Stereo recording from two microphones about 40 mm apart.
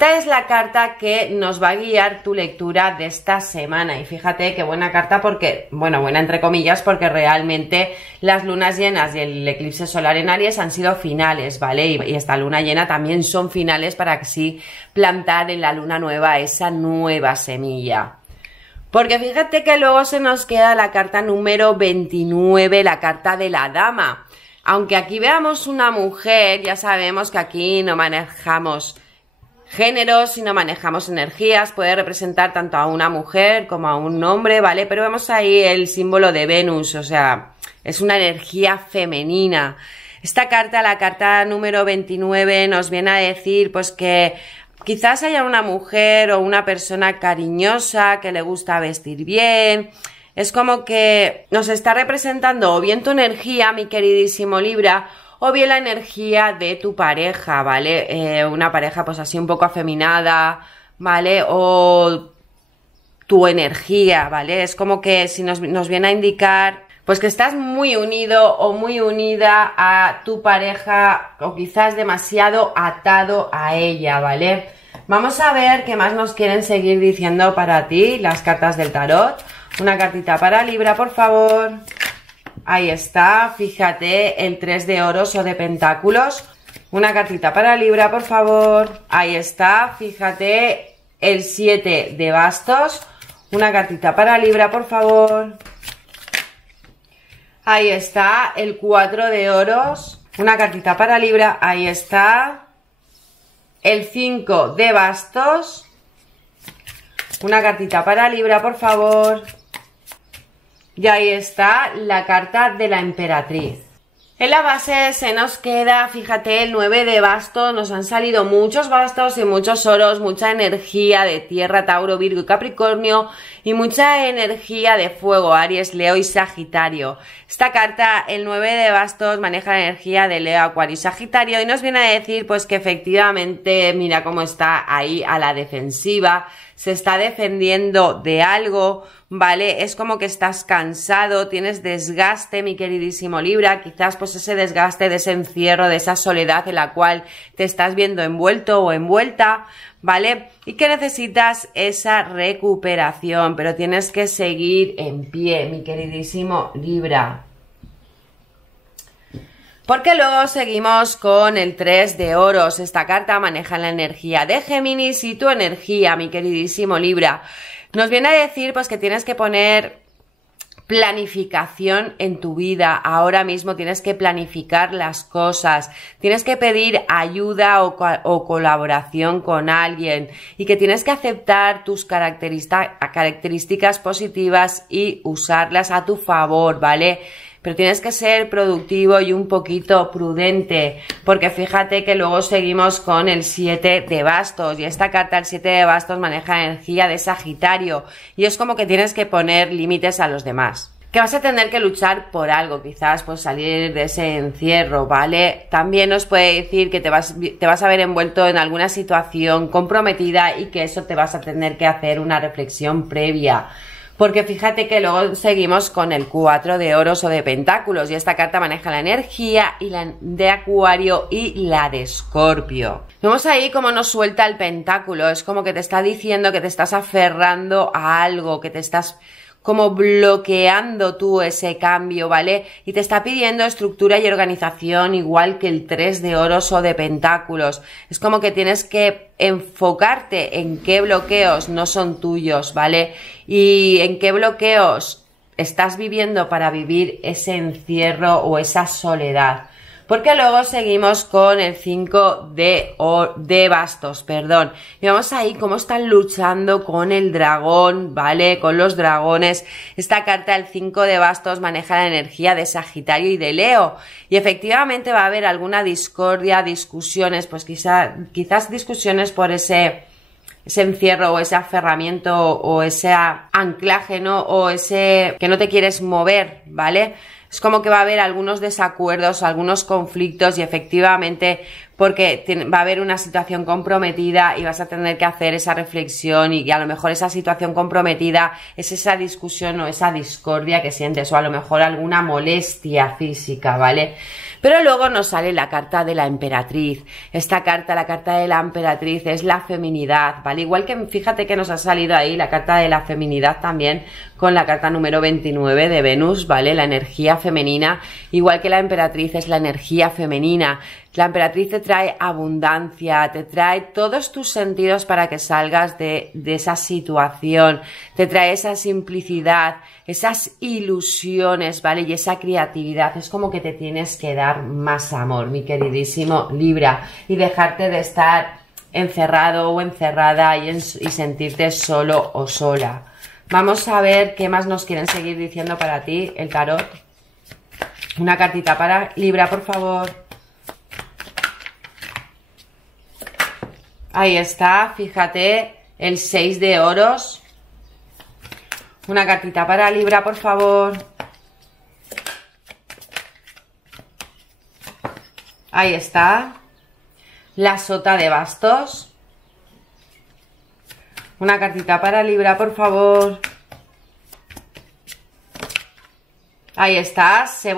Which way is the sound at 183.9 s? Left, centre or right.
Right.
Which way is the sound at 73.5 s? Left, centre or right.
Right.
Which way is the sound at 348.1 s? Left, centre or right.
Centre.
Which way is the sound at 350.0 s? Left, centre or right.
Centre.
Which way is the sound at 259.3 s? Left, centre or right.
Centre.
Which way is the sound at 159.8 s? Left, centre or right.
Right.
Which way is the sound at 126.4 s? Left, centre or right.
Right.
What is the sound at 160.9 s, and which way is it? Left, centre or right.
Speech, right.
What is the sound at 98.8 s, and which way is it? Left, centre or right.
Speech, right.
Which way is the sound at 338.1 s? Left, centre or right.
Right.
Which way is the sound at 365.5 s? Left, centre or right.
Centre.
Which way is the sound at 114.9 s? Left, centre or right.
Right.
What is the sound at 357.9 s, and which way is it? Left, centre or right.
Speech, right.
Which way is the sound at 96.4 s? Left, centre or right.
Centre.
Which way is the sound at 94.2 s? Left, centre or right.
Centre.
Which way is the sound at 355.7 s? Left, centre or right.
Right.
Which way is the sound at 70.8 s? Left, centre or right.
Right.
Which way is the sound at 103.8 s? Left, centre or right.
Right.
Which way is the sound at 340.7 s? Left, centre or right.
Centre.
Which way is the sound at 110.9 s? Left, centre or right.
Right.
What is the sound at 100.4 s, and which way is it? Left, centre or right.
Speech, centre.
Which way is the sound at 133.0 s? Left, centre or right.
Right.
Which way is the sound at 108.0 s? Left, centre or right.
Right.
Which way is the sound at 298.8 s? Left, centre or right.
Right.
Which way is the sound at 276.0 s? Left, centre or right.
Centre.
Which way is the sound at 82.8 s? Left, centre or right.
Right.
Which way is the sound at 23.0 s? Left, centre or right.
Right.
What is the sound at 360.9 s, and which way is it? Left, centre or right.
Shuffling cards, centre.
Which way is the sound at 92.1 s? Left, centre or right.
Right.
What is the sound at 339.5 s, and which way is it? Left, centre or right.
Speech, centre.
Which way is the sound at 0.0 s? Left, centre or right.
Right.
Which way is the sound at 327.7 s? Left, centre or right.
Right.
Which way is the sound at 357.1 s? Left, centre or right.
Right.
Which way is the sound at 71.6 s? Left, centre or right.
Right.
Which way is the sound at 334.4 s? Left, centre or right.
Right.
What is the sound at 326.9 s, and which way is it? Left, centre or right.
Speech, centre.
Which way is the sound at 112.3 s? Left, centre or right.
Centre.